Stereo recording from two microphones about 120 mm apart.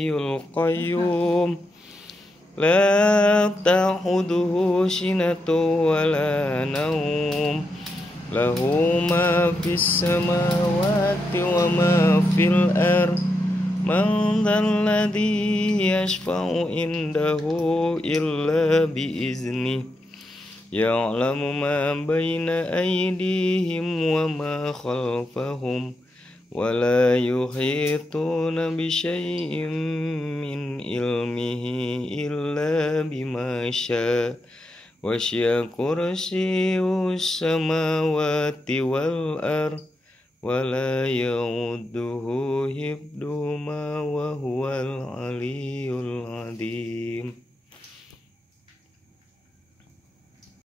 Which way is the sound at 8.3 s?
15° left (ahead or behind).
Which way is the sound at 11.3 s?
20° left (ahead or behind).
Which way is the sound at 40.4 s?
10° left (ahead or behind).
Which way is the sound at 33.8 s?
5° left (ahead or behind).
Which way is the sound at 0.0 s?
5° left (ahead or behind).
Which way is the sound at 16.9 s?
10° left (ahead or behind).